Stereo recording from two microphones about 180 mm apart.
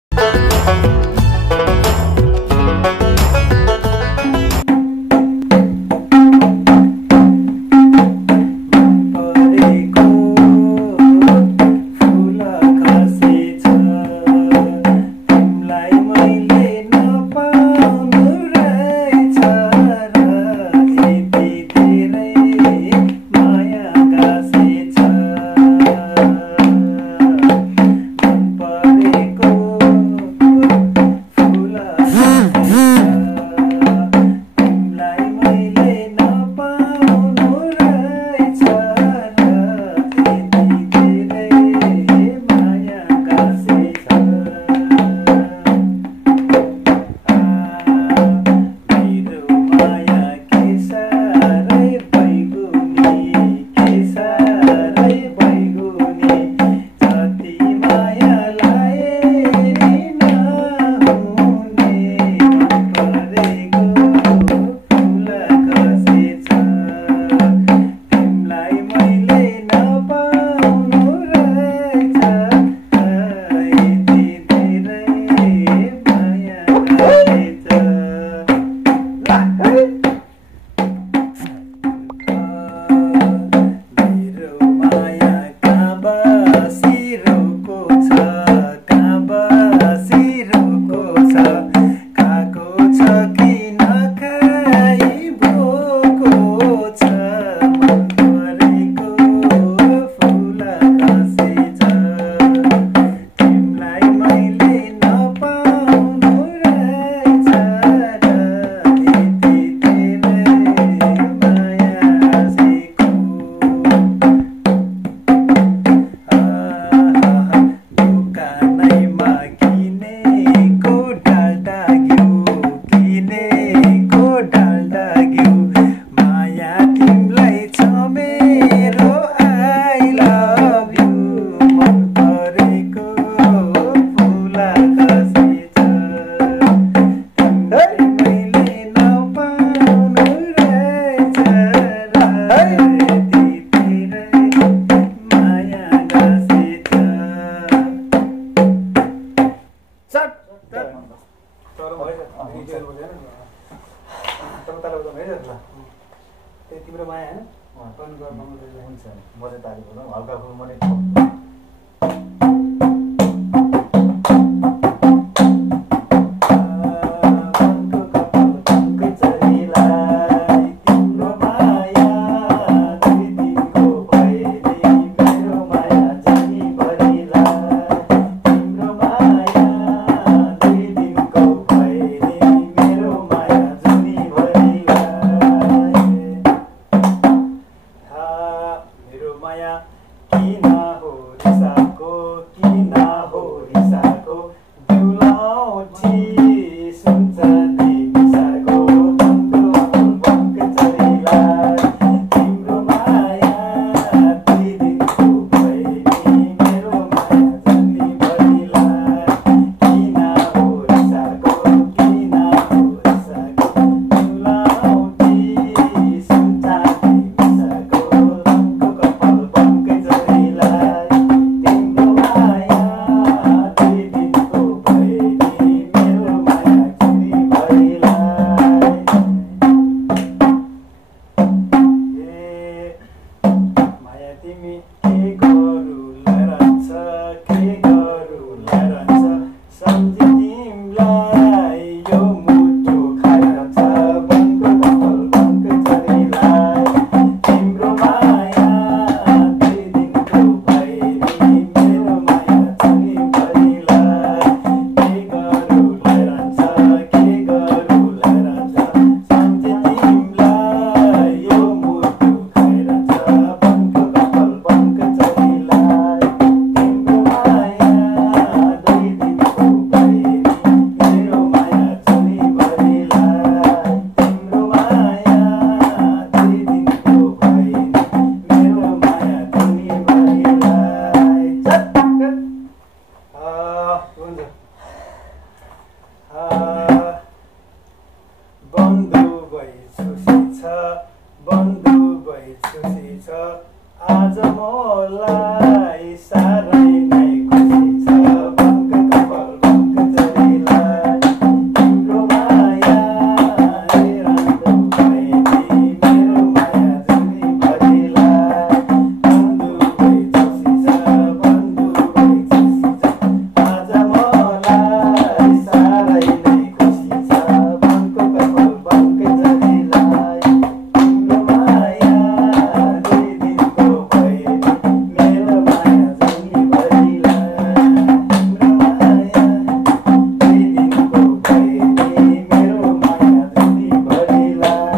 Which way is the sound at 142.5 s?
35° left (ahead or behind).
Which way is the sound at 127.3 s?
30° left (ahead or behind).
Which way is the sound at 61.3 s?
30° left (ahead or behind).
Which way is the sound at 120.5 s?
20° left (ahead or behind).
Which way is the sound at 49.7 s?
30° left (ahead or behind).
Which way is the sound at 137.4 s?
35° left (ahead or behind).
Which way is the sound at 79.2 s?
25° left (ahead or behind).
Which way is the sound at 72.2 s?
35° left (ahead or behind).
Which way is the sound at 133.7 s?
25° left (ahead or behind).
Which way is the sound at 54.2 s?
35° left (ahead or behind).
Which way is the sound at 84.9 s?
30° left (ahead or behind).